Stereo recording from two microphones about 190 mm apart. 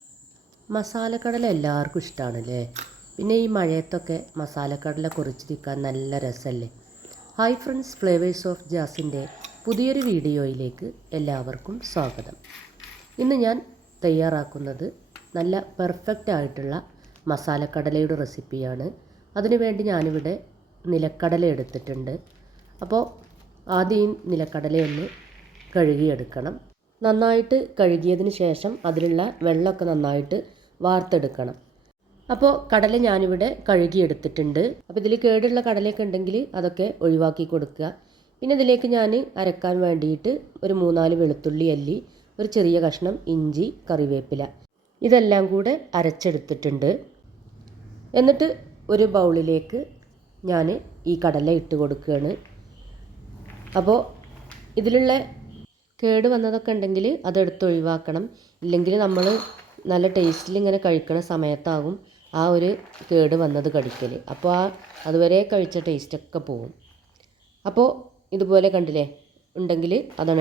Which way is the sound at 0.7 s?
20° right (ahead or behind).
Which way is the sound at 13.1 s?
20° right (ahead or behind).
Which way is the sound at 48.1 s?
20° right (ahead or behind).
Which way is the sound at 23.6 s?
20° right (ahead or behind).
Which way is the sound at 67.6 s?
25° right (ahead or behind).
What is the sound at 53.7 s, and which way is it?
Speech, 20° right (ahead or behind).